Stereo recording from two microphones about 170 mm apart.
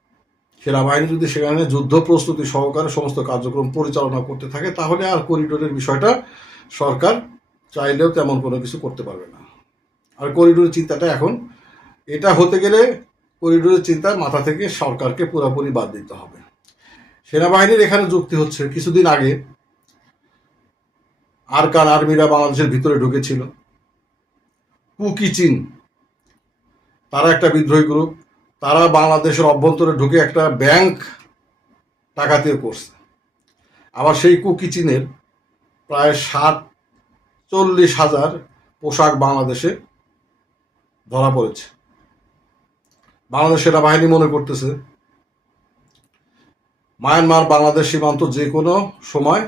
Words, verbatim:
সেনাবাহিনী যদি সেখানে যুদ্ধ প্রস্তুতি সহকারে সমস্ত কার্যক্রম পরিচালনা করতে থাকে তাহলে আর করিডোরের বিষয়টা সরকার চাইলেও তেমন কোনো কিছু করতে পারবে না। আর করিডোরের চিন্তাটা এখন এটা হতে গেলে করিডোরের চিন্তা মাথা থেকে সরকারকে পুরোপুরি বাদ দিতে হবে। সেনাবাহিনীর এখানে যুক্তি হচ্ছে কিছুদিন আগে আরকান আর্মিরা বাংলাদেশের ভিতরে ঢুকেছিল, কুকি চীন তারা একটা বিদ্রোহী গ্রুপ, তারা বাংলাদেশের অভ্যন্তরে ঢুকে একটা ব্যাংক ডাকাতি করছে। আবার সেই কুকি চীনের প্রায় ষাট চল্লিশ হাজার পোশাক বাংলাদেশে ধরা পড়েছে। বাংলাদেশ সেনাবাহিনী মনে করতেছে মায়ানমার বাংলাদেশ সীমান্ত যে কোনো সময়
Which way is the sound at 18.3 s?
Centre (ahead or behind).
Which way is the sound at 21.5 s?
Centre (ahead or behind).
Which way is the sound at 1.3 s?
Centre (ahead or behind).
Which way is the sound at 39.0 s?
5° left (ahead or behind).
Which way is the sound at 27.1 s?
25° left (ahead or behind).